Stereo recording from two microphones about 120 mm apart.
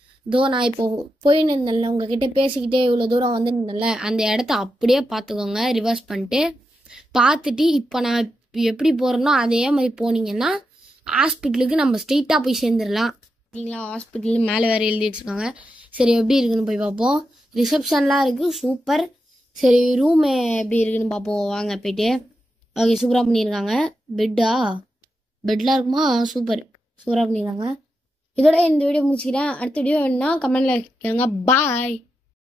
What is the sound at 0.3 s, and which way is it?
A woman's voice, 45° right (ahead or behind).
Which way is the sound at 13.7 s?
10° left (ahead or behind).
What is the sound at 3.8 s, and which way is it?
A woman's voice, 5° right (ahead or behind).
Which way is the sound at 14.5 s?
10° right (ahead or behind).